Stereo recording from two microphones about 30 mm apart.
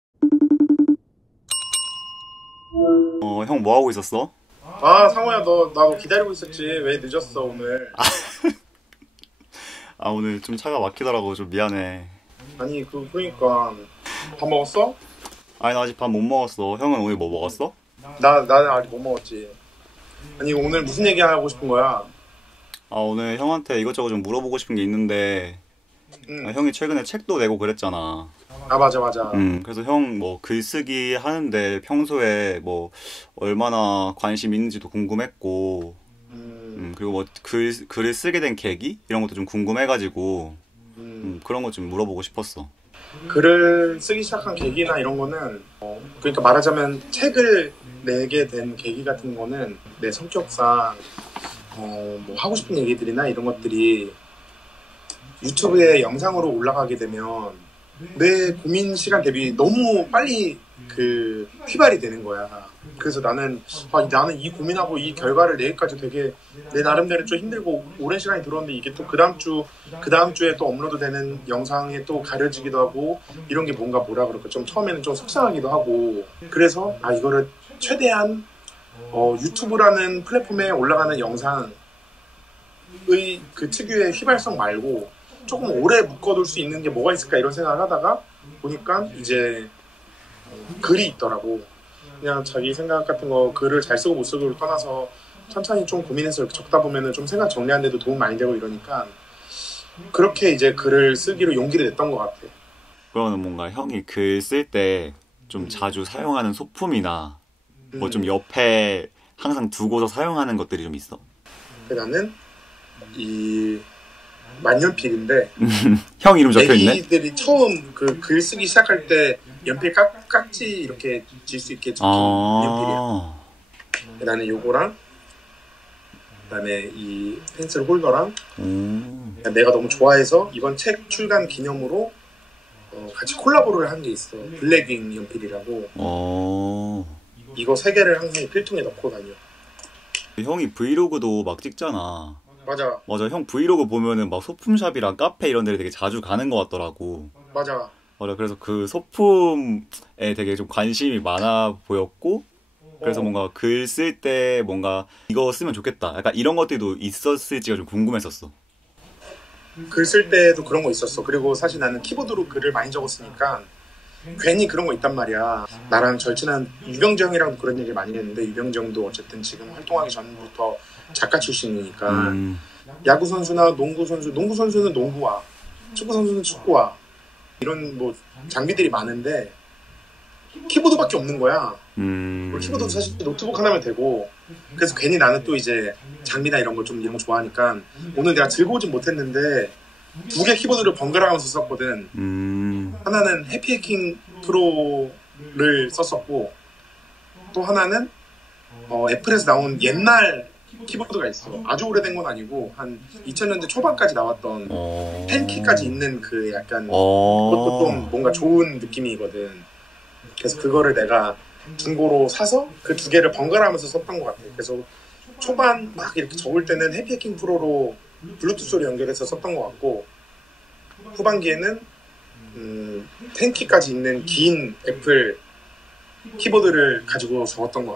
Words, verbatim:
어, 형 뭐 하고 있었어? 아, 상호야, 너 나도 기다리고 있었지. 왜 늦었어 오늘? 아, 아 오늘 좀 차가 막히더라고. 좀 미안해. 아니 그 그러니까 밥 먹었어? 아니 나 아직 밥 못 먹었어. 형은 오늘 뭐 먹었어? 나 나는 아직 못 먹었지. 아니 오늘 무슨 얘기 하고 싶은 거야? 아 오늘 형한테 이것저것 좀 물어보고 싶은 게 있는데 응. 아, 형이 최근에 책도 내고 그랬잖아. 아 맞아 맞아. 음 그래서 형 뭐 글쓰기 하는데 평소에 뭐 얼마나 관심 있는지도 궁금했고 음, 음 그리고 뭐 글 글을 쓰게 된 계기 이런 것도 좀 궁금해가지고 음, 음 그런 거 좀 물어보고 싶었어. 글을 쓰기 시작한 계기나 이런 거는 어, 그러니까 말하자면 책을 내게 된 계기 같은 거는 내 성격상 어, 뭐 하고 싶은 얘기들이나 이런 것들이 유튜브에 영상으로 올라가게 되면 내 고민 시간 대비 너무 빨리 그 휘발이 되는 거야. 그래서 나는 아, 나는 이 고민하고 이 결과를 내기까지 되게 내 나름대로 좀 힘들고 오랜 시간이 들었는데 이게 또 그 다음 주 그 다음 주에 또 업로드되는 영상에 또 가려지기도 하고 이런 게 뭔가 뭐라 그럴까 좀 처음에는 좀 속상하기도 하고 그래서 아 이거를 최대한 어, 유튜브라는 플랫폼에 올라가는 영상의 그 특유의 휘발성 말고 조금 오래 묶어둘 수 있는 게 뭐가 있을까 이런 생각을 하다가 보니까 이제 글이 있더라고. 그냥 자기 생각 같은 거 글을 잘 쓰고 못 쓰고를 떠나서 천천히 좀 고민해서 이렇게 적다 보면은 좀 생각 정리하는 데도 도움 많이 되고 이러니까 그렇게 이제 글을 쓰기로 용기를 냈던 것 같아. 그러면 뭔가 형이 글 쓸 때 좀 음. 자주 사용하는 소품이나 음. 뭐 좀 옆에 항상 두고서 사용하는 것들이 좀 있어? 나는 이 만년필인데 형 이름 적혀있네? 애기들이 처음 그 글 쓰기 시작할 때 연필 깍, 깍지 이렇게 질 수 있게 적힌 아 연필이야. 나는 요거랑 그다음에 이 펜슬 홀더랑 음 내가 너무 좋아해서 이번 책 출간 기념으로 어, 같이 콜라보를 한 게 있어. 블랙윙 연필이라고. 어 이거 세 개를 항상 필통에 넣고 다녀. 형이 브이로그도 막 찍잖아. 맞아. 맞아. 형 브이로그 보면은 막 소품샵이랑 카페 이런 데를 되게 자주 가는 것 같더라고. 맞아. 맞아. 그래서 그 소품에 되게 좀 관심이 많아 보였고, 그래서 어. 뭔가 글 쓸 때 뭔가 이거 쓰면 좋겠다. 약간 이런 것들도 있었을지가 좀 궁금했었어. 글 쓸 때도 그런 거 있었어. 그리고 사실 나는 키보드로 글을 많이 적었으니까 괜히 그런 거 있단 말이야. 나랑 절친한 유병재 형이랑 그런 얘기를 많이 했는데 유병재 형도 어쨌든 지금 활동하기 전부터 작가 출신이니까 음. 야구 선수나 농구 선수, 농구 선수는 농구와 축구 선수는 축구와 이런 뭐 장비들이 많은데 키보드밖에 없는 거야. 음. 키보드도 사실 노트북 하나면 되고 그래서 괜히 나는 또 이제 장비나 이런 거 좀 이런 거 좋아하니까 오늘 내가 들고 오진 못했는데 두 개 키보드를 번갈아 가면서 썼거든. 음. 하나는 해피해킹 프로를 썼었고 또 하나는 어, 애플에서 나온 옛날 키보드가 있어. 아주 오래된 건 아니고 한 이천 년대 초반까지 나왔던 어... 펜키까지 있는 그 약간 어... 그것도 좀 뭔가 좋은 느낌이거든. 그래서 그거를 내가 중고로 사서 그 두 개를 번갈아 하면서 썼던 것 같아. 그래서 초반 막 이렇게 적을 때는 해피해킹 프로로 블루투스로 연결해서 썼던 것 같고 후반기에는 음, 텐키까지 있는 긴 애플 키보드를 가지고 적었던 것 같아요.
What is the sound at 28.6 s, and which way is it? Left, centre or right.
Speech, right.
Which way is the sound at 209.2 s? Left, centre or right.
Right.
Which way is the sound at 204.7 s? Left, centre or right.
Centre.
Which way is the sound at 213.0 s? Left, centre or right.
Centre.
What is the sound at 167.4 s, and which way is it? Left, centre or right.
A man's voice, centre.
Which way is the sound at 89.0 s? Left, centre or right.
Right.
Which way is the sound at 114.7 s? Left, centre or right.
Centre.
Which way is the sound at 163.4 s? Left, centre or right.
Centre.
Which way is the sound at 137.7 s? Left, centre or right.
Centre.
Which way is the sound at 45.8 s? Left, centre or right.
Right.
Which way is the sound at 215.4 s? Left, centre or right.
Centre.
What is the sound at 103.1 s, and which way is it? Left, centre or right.
Speech, centre.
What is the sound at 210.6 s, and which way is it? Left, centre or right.
Speech, centre.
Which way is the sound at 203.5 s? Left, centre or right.
Centre.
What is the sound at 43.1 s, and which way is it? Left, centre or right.
Speech, right.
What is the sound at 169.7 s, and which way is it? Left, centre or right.
Speech, centre.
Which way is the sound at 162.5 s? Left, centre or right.
Centre.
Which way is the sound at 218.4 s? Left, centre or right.
Centre.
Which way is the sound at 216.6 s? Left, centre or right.
Centre.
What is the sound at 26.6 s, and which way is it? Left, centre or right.
Speech, centre.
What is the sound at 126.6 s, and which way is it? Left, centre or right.
Speech, centre.